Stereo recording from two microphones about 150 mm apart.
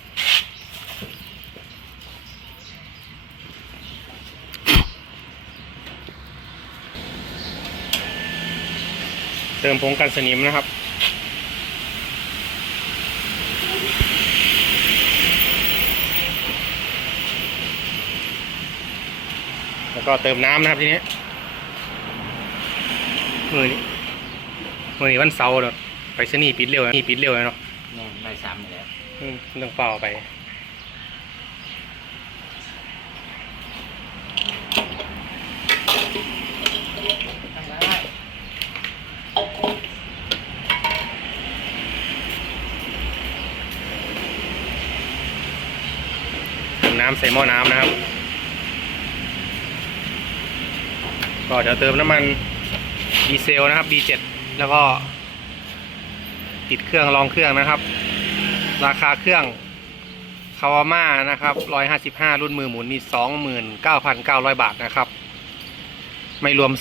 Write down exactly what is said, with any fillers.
เติมผงกันสนิมนะครับแล้วก็เติมน้ำนะครับทีนี้มือนี้มือนี้วันเสาร์เนาะไปสนีปิดเร็วนี่ปิดเร็วเนาะนี่ใบสามแล้วอืมต้องเป่าไปน้ำใส่หม้อน้ำนะครับก็เดี๋ยวเติมน้ำมันดีเซลนะครับ บี เจ็ด แล้วก็ติดเครื่องรองเครื่องนะครับราคาเครื่องคาวาม่านะครับหนึ่งร้อยห้าสิบห้ารุ่นมือหมุนมี สองหมื่นเก้าพันเก้าร้อย บาทนะครับไม่รวม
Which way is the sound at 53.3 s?
20° left (ahead or behind).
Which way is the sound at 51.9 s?
5° left (ahead or behind).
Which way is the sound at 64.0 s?
5° left (ahead or behind).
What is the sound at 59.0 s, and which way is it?
Speech, 5° left (ahead or behind).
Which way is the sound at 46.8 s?
5° left (ahead or behind).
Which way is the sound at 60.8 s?
10° left (ahead or behind).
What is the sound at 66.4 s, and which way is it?
Speech, 10° left (ahead or behind).